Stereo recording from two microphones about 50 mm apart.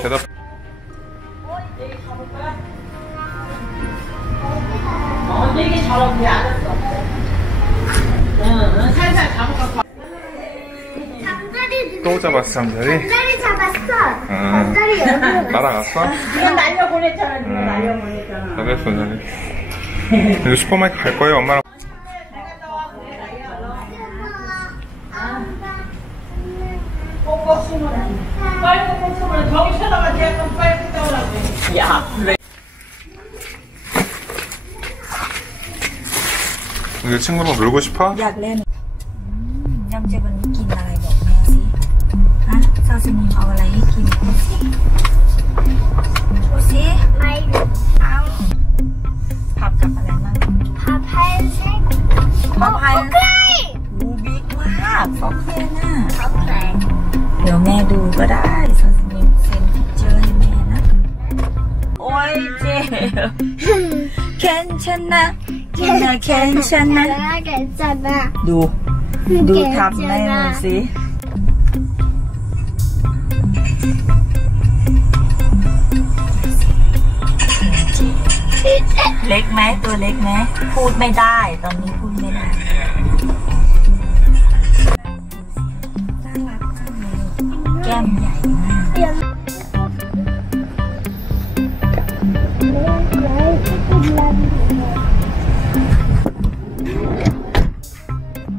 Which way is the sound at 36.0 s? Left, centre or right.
Left.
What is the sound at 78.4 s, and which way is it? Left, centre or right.
Music, right.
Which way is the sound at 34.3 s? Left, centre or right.
Left.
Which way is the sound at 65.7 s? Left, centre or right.
Right.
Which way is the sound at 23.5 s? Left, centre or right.
Centre.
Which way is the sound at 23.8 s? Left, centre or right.
Right.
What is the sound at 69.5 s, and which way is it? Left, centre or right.
A woman's voice, right.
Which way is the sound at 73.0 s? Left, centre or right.
Centre.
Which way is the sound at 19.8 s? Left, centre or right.
Right.